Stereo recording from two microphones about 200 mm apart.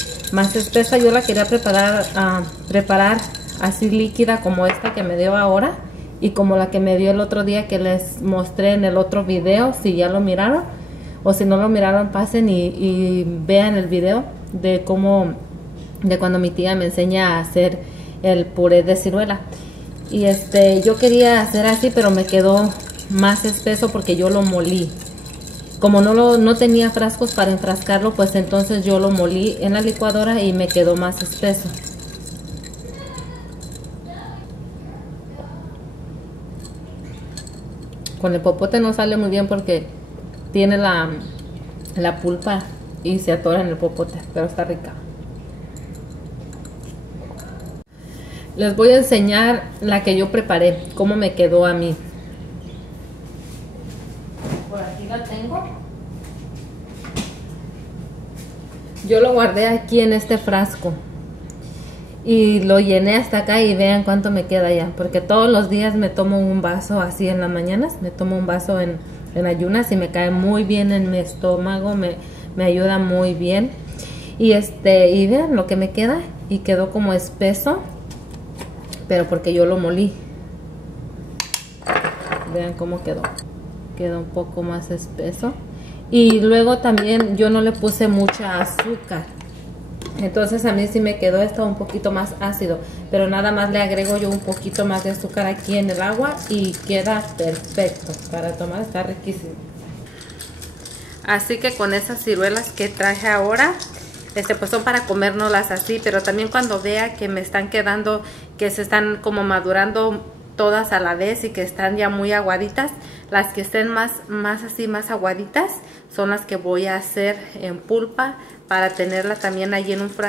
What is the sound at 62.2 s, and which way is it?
A woman's voice, 15° right (ahead or behind).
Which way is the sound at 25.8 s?
5° right (ahead or behind).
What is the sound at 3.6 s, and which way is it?
A woman's voice, 10° right (ahead or behind).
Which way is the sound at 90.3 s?
15° right (ahead or behind).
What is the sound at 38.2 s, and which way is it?
A woman's voice, 5° right (ahead or behind).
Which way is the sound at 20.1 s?
5° right (ahead or behind).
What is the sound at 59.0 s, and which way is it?
Speech, 5° right (ahead or behind).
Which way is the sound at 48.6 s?
5° right (ahead or behind).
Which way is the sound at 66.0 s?
15° right (ahead or behind).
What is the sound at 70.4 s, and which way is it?
A woman's voice, 10° right (ahead or behind).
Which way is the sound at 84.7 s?
10° right (ahead or behind).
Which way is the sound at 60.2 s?
20° right (ahead or behind).